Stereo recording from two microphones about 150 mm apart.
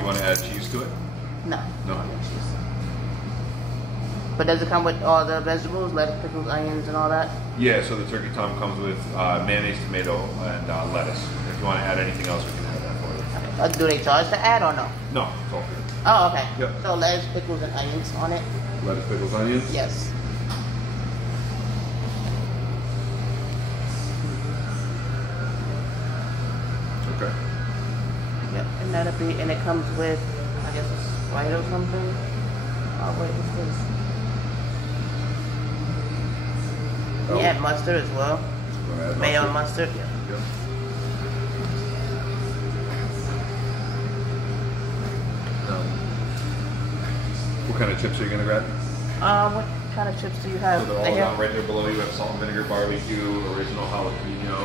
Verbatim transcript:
You want to add cheese to it? No. No. no cheese. But does it come with all the vegetables, lettuce, pickles, onions, and all that? Yeah, so the turkey tom comes with uh, mayonnaise, tomato, and uh, lettuce. If you want to add anything else, we can add that for you. Okay. Uh, do they charge to add or no? No, it's all free. Oh, okay. Yep. So lettuce, pickles, and onions on it? Lettuce, pickles, onions? Yes. Okay. Yep, and that'll be, and it comes with, I guess, a Sprite or something. Oh, wait, what's this? Oh. You add mustard as well. Add Mayo and mustard. Yeah. Yep. Um, what kind of chips are you gonna grab? Um, what kind of chips do you have? So they're all down right there below you. We have salt and vinegar barbecue, original jalapeno.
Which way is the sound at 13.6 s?
15° right (ahead or behind).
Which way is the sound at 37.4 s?
20° right (ahead or behind).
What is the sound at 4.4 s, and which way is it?
A man's voice, 15° right (ahead or behind).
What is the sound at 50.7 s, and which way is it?
Speech, 15° right (ahead or behind).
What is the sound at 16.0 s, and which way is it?
Speech, 15° right (ahead or behind).